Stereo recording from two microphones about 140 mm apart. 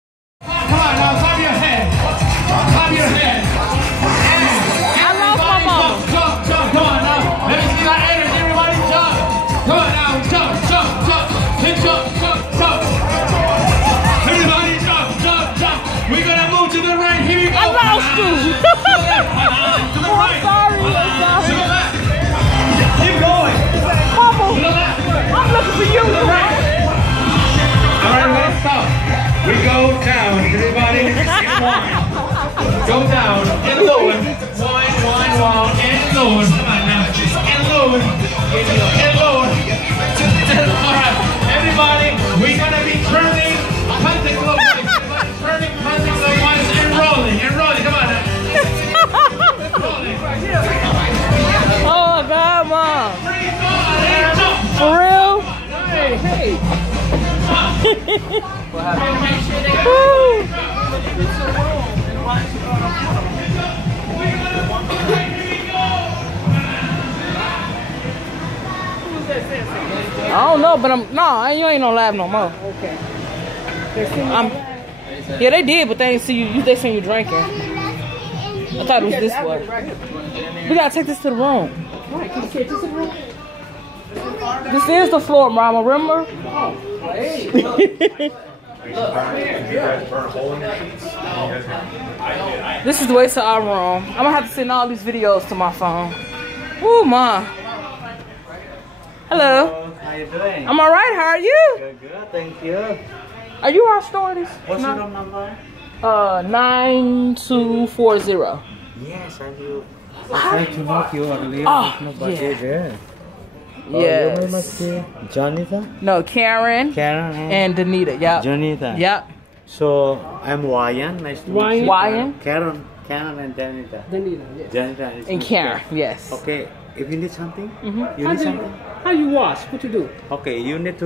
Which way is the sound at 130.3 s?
5° right (ahead or behind).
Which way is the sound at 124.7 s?
20° right (ahead or behind).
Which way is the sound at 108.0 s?
40° right (ahead or behind).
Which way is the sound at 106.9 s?
45° right (ahead or behind).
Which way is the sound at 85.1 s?
35° right (ahead or behind).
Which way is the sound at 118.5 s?
5° right (ahead or behind).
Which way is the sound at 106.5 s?
25° right (ahead or behind).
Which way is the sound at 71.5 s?
45° right (ahead or behind).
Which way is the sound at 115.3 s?
30° right (ahead or behind).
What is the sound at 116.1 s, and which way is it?
Speech, 15° right (ahead or behind).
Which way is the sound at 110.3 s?
30° right (ahead or behind).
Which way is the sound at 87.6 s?
55° right (ahead or behind).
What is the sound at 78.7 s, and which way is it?
A woman's voice, 65° right (ahead or behind).